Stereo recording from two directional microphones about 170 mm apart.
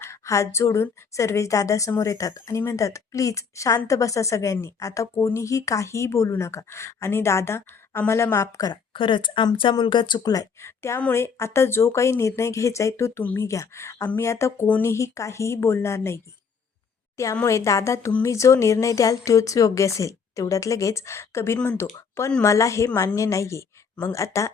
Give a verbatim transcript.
हात जोडून सर्वेश दादासमोर येतात आणि म्हणतात, प्लीज शांत बसा सगळ्यांनी, आता कोणीही काहीही बोलू नका आणि दादा आम्हाला माफ करा, खरंच आमचा मुलगा चुकलाय, त्यामुळे आता जो काही निर्णय घ्यायचा आहे तो तुम्ही घ्या, आम्ही आता कोणीही काहीही बोलणार नाही, त्यामुळे दादा तुम्ही जो निर्णय द्याल तोच योग्य असेल. तेवढ्यात लगेच कबीर म्हणतो, पण मला हे मान्य नाही आहे. मग आता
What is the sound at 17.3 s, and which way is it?
A woman's voice, 15° left (ahead or behind).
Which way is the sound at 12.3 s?
15° left (ahead or behind).